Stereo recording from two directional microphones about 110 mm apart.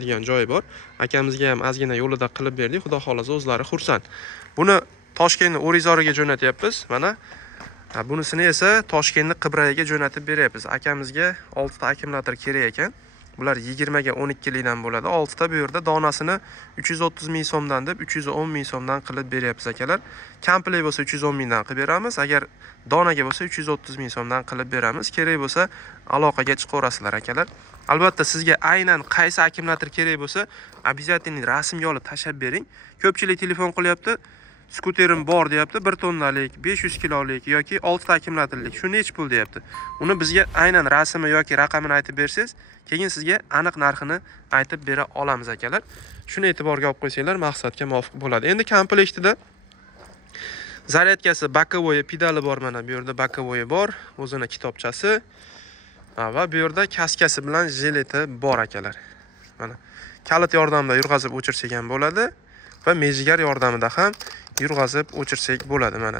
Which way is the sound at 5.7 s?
35° left (ahead or behind).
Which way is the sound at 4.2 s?
35° left (ahead or behind).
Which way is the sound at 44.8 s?
40° left (ahead or behind).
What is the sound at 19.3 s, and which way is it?
Speech, 20° left (ahead or behind).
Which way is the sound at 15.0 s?
25° left (ahead or behind).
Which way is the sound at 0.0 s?
90° left.